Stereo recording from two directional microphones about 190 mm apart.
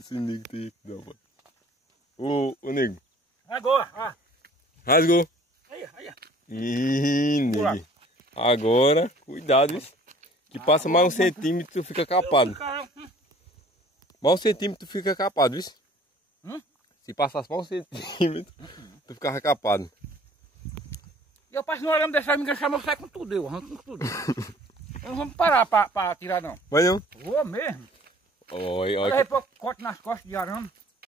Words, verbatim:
Sindik take double. Oh, unig. Agora, ah. Rasgou. Aí, aí. Ih, agora, cuidado, isso. Que passa mais um centímetro fica capado. Mais um centímetro fica capado, isso. Hum? Se passasse mais um centímetro, tu ficava capado. Eu passo no arame deixar me enganchar meu saco com tudo, eu arranco com tudo. Eu não vou parar pra, pra tirar não. Vai não? Vou mesmo. Oi, oi. Aí depois corte nas costas de arame.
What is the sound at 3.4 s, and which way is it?
Speech, 25° left (ahead or behind).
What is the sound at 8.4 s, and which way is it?
Speech, 30° left (ahead or behind).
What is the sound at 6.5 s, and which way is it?
Mantra, 45° left (ahead or behind).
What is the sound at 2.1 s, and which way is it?
Speech, 30° left (ahead or behind).